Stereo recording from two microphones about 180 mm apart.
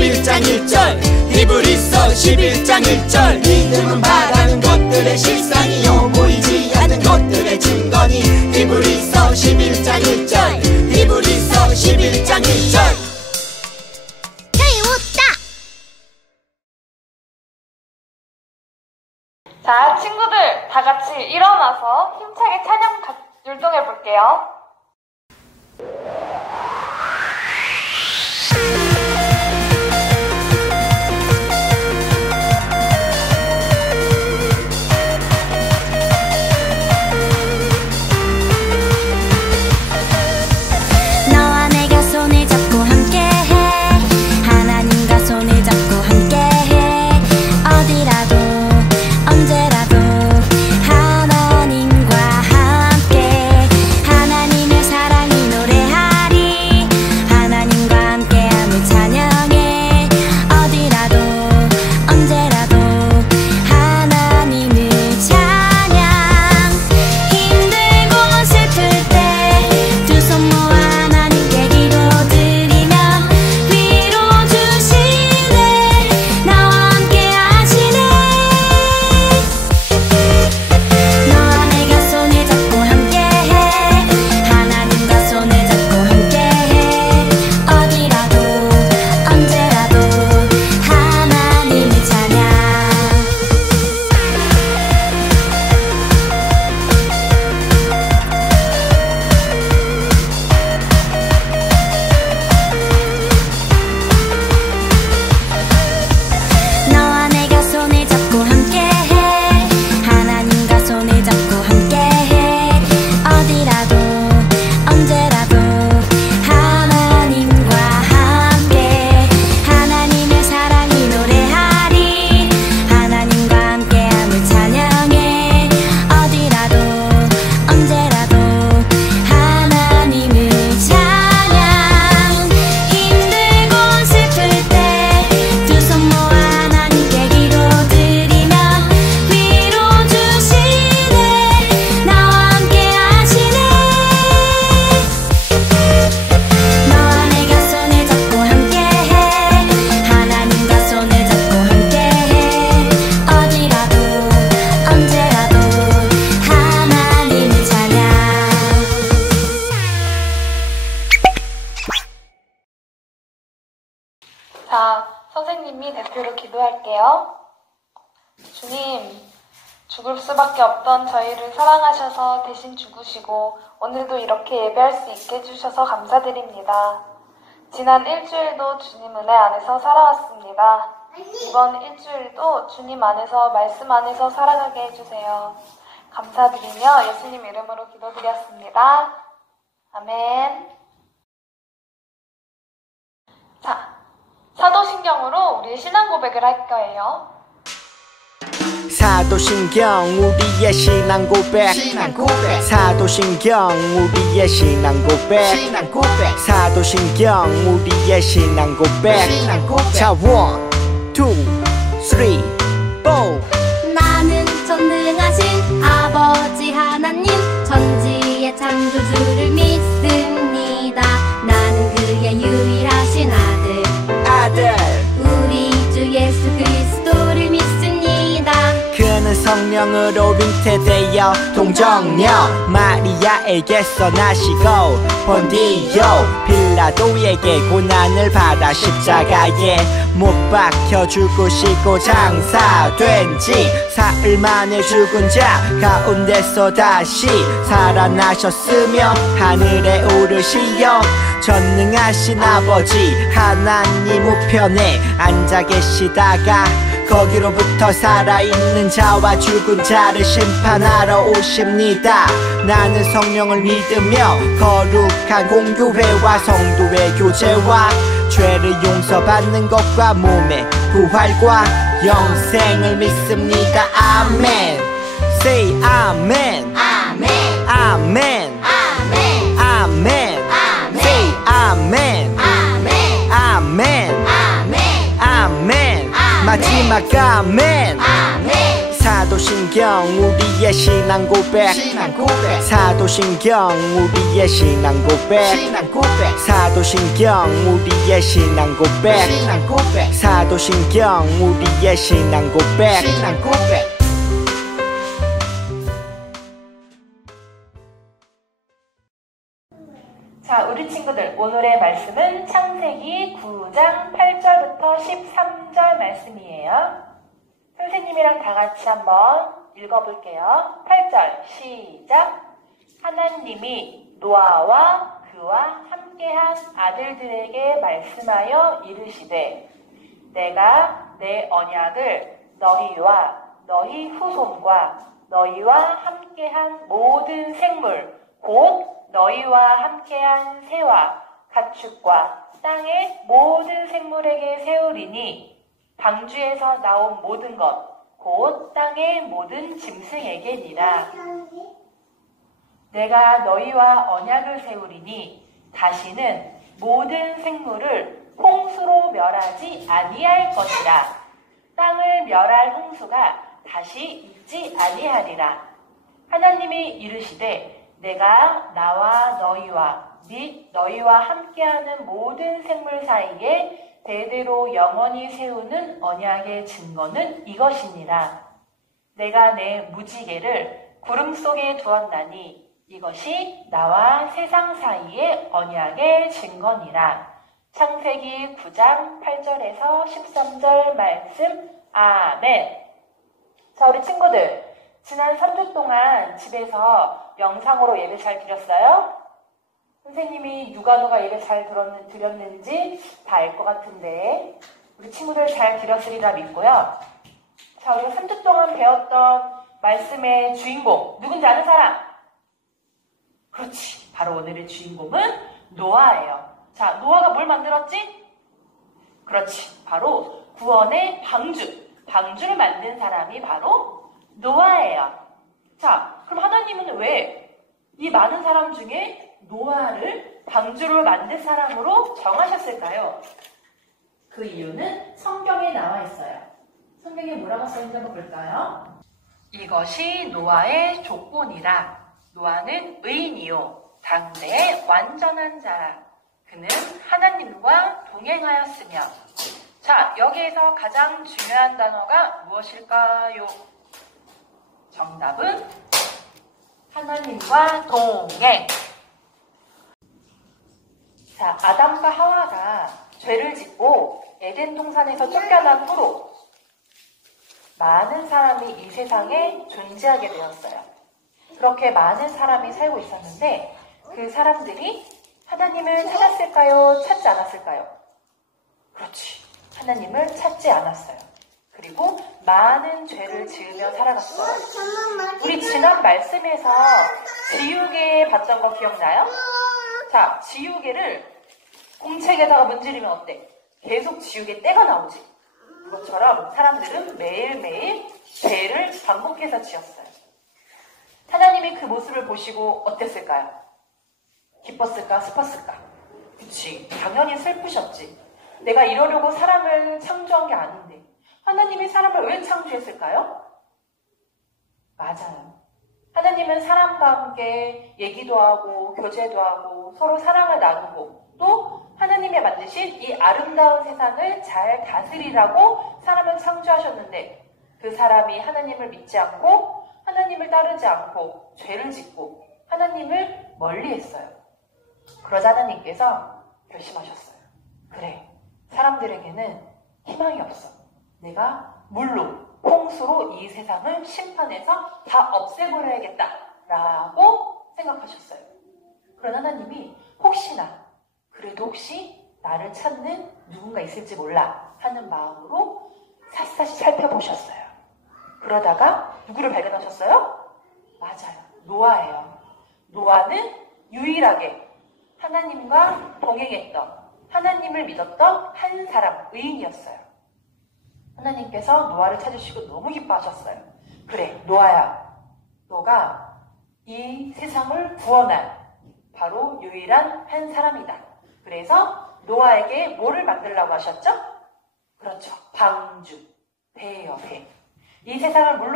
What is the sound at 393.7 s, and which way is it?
A woman's voice, 40° right (ahead or behind).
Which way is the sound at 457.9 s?
20° left (ahead or behind).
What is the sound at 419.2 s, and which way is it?
A woman's voice, 40° right (ahead or behind).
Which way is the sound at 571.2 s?
50° left (ahead or behind).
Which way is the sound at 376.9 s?
35° right (ahead or behind).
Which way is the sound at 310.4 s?
40° right (ahead or behind).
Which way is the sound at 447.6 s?
55° right (ahead or behind).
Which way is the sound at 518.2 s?
55° left (ahead or behind).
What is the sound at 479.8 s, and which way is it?
A woman's voice, 50° left (ahead or behind).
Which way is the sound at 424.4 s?
35° right (ahead or behind).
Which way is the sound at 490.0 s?
55° left (ahead or behind).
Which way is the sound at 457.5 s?
Centre (ahead or behind).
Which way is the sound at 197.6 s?
Centre (ahead or behind).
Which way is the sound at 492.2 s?
50° left (ahead or behind).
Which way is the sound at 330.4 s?
40° right (ahead or behind).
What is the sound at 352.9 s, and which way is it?
Speech, 40° right (ahead or behind).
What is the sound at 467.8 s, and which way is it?
Speech, 50° left (ahead or behind).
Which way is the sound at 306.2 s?
Centre (ahead or behind).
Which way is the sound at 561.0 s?
50° left (ahead or behind).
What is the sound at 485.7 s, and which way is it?
A woman's voice, 50° left (ahead or behind).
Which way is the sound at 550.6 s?
45° left (ahead or behind).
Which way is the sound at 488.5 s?
50° left (ahead or behind).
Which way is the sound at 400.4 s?
40° right (ahead or behind).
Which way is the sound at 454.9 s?
55° right (ahead or behind).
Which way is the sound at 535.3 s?
50° left (ahead or behind).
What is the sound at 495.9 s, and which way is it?
A woman's voice, 50° left (ahead or behind).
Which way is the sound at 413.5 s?
35° right (ahead or behind).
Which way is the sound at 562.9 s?
55° left (ahead or behind).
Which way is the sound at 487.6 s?
55° left (ahead or behind).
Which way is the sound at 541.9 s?
50° left (ahead or behind).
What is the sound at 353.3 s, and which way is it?
A woman's voice, 40° right (ahead or behind).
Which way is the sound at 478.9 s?
50° left (ahead or behind).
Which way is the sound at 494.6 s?
50° left (ahead or behind).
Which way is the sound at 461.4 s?
55° left (ahead or behind).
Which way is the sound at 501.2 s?
50° left (ahead or behind).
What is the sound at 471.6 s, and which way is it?
A woman's voice, 55° left (ahead or behind).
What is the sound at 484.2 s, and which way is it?
A child's voice, 15° left (ahead or behind).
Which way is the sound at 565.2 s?
50° left (ahead or behind).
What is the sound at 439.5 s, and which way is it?
Speech, 55° right (ahead or behind).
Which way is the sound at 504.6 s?
50° left (ahead or behind).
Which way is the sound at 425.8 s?
40° right (ahead or behind).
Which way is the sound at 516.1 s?
50° left (ahead or behind).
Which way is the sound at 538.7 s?
50° left (ahead or behind).